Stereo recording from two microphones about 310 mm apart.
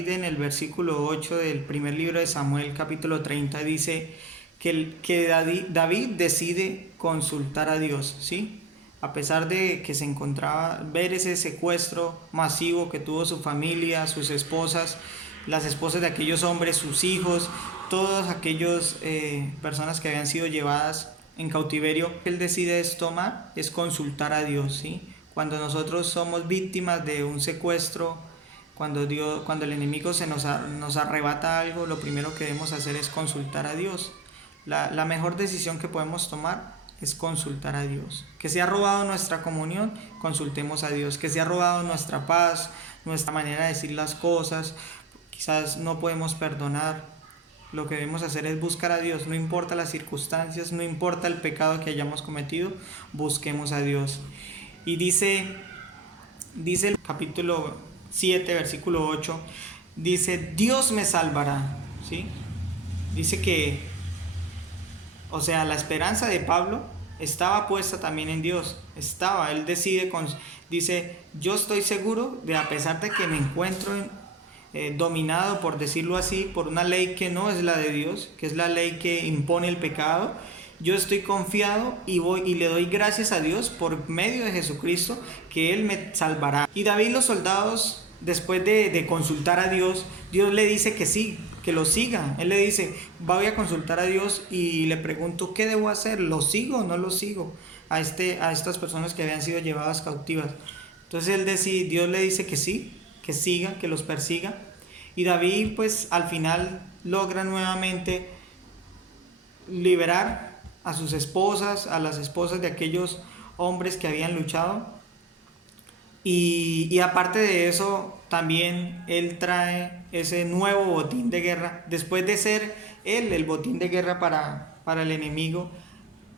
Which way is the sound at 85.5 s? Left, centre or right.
Centre.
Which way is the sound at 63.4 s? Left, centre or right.
Centre.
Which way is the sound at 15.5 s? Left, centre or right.
Centre.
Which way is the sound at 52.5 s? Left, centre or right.
Centre.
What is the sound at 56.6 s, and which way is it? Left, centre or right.
Speech, centre.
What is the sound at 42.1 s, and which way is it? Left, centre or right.
Speech, right.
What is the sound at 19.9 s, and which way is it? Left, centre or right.
Speech, centre.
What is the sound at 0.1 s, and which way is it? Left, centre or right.
Speech, centre.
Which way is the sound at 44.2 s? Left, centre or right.
Right.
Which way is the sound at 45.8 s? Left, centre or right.
Right.